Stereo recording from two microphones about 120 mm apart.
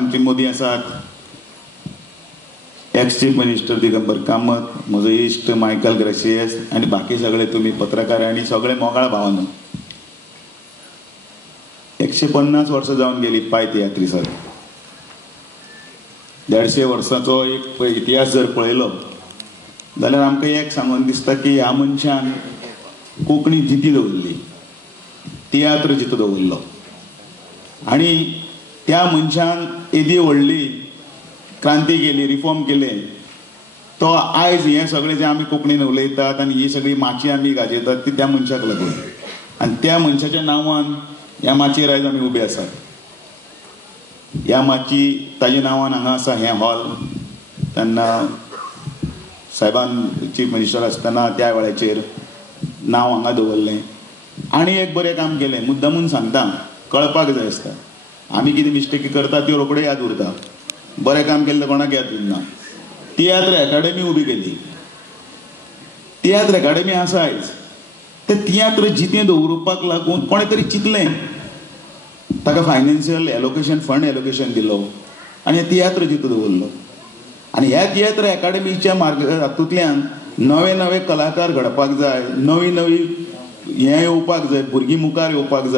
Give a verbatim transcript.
मोदी आसात, ex chief minister Digambar Kamat, म्हजो इश्ट मायकल ग्रेसियस आनी बाकी सगळे तुम्ही पत्रकार आनी सगळे मोगाळ भावना. एकशे पन्नास वर्सां जावन गेली पाय तियात्रीसाक. देडशे वर्सांचो एक इतिहास जर पळयलो जाल्यार आमकां एक सांगून दिसता की ह्या मनशान कोंकणी जिती दवरली, तियात्र जितो दवरलो आनी त्या मनशान येदी व्हडली क्रांती केली, रिफॉर्म केले. तो आयज हे सगळे जे आमी कोंकणीन उलयतात आनी ही सगळी माची आमी गाजयतात ती त्या मनशाक लागून आनी त्या मनशाच्या नांवान ह्या माचयेर आयज आमी उबे आसात. ह्या माची ताजे नांवान हांगा आसा हें हॉल. तेन्ना साहेबान चीफ मिनिस्टर आसतना त्या वेळाचेर नांव हांगा दवरलें आनी एक बरें काम केलें. मुद्दामून सांगता, कळपाक जाय आसता. आमी कितें मिस्टेकी करता त्यो रोखड्यो याद उरता, बरें काम केल्लें कोणाक याद उरना. तियात्र अकाडेमी उबी केली. तियात्र अकाडेमी आसा आयज. ते तियात्र जितें दवरपाक लागून कोणे तरी चिंतलें, ताका फायनान्शियल एलोकेशन फंड एलोकेशन दिलो आनी तियात्र जितो दवरलो. आनी ह्या तियात्र अकाडेमीच्या मार्ग हातूंतल्यान नवे नवे कलाकार घडपाक जाय, नवी नवी हें येवपाक जाय, भुरगीं मुखार येवपाक जाय.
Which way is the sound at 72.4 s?
20° left (ahead or behind).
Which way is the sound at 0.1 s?
20° left (ahead or behind).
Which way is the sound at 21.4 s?
20° left (ahead or behind).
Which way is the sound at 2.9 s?
20° left (ahead or behind).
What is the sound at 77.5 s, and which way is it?
A man's voice, 20° left (ahead or behind).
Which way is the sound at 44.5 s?
20° left (ahead or behind).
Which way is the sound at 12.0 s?
20° left (ahead or behind).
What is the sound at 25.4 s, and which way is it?
A man's voice, 20° left (ahead or behind).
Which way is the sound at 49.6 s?
20° left (ahead or behind).